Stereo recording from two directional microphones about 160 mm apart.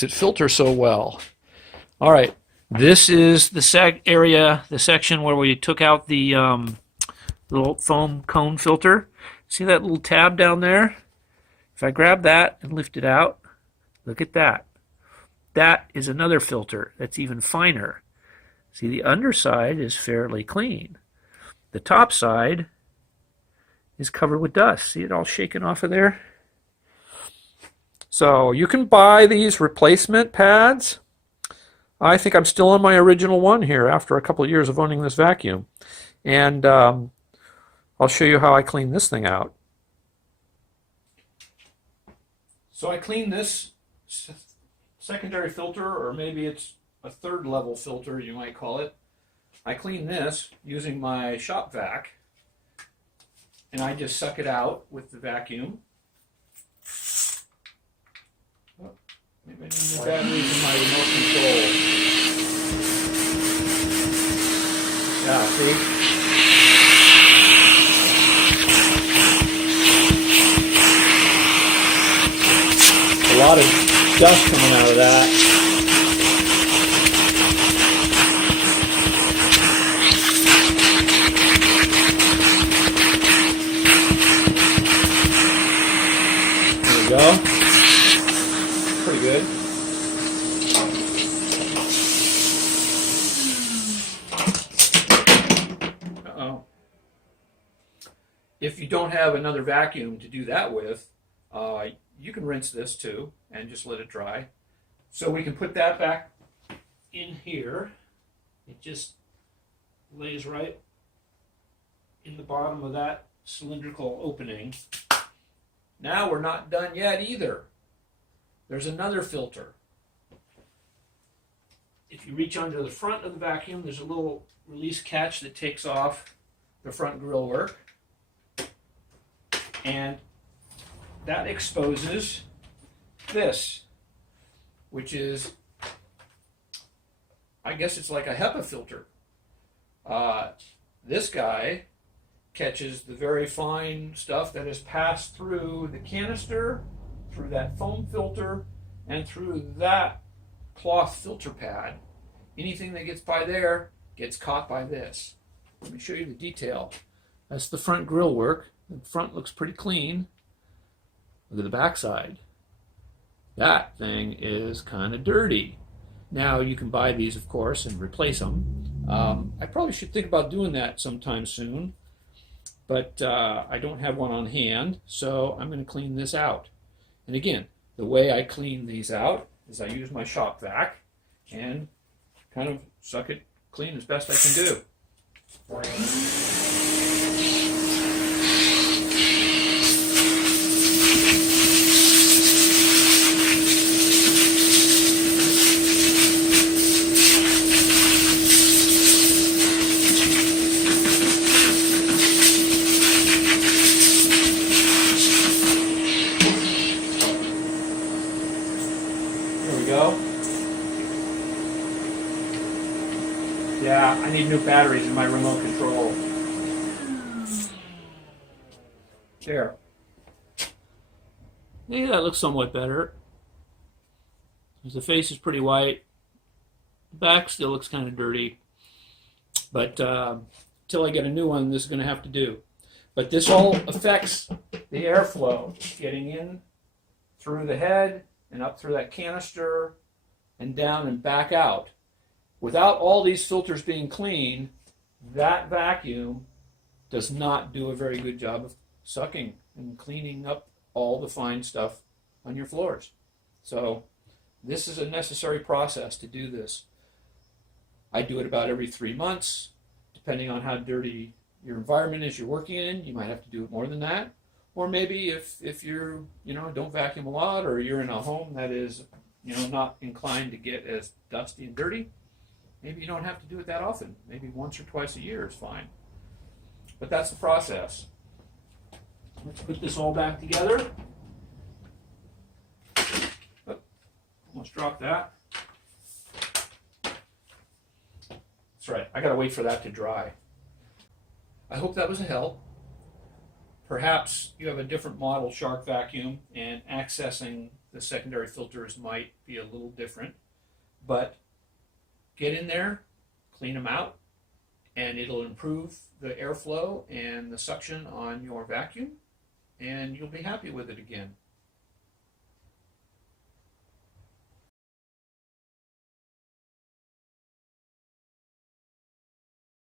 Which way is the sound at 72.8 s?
Centre (ahead or behind).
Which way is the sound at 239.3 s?
20° right (ahead or behind).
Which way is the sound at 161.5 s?
30° right (ahead or behind).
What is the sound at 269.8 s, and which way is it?
A man's voice, 15° right (ahead or behind).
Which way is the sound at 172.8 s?
30° right (ahead or behind).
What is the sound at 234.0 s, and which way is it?
Speech, 25° right (ahead or behind).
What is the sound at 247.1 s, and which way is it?
Speech, 30° right (ahead or behind).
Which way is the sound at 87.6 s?
10° right (ahead or behind).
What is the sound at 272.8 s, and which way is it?
A man's voice, 15° right (ahead or behind).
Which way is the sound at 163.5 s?
30° right (ahead or behind).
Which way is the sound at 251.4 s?
20° right (ahead or behind).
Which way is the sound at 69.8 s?
5° right (ahead or behind).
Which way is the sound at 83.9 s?
15° right (ahead or behind).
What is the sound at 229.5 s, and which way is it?
Speech, 35° right (ahead or behind).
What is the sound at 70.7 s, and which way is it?
Vacuum cleaner, 5° right (ahead or behind).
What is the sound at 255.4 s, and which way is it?
Speech, 20° right (ahead or behind).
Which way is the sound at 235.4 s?
25° right (ahead or behind).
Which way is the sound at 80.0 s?
5° right (ahead or behind).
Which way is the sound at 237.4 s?
20° right (ahead or behind).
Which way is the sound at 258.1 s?
25° right (ahead or behind).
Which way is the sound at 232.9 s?
30° right (ahead or behind).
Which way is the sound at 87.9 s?
5° left (ahead or behind).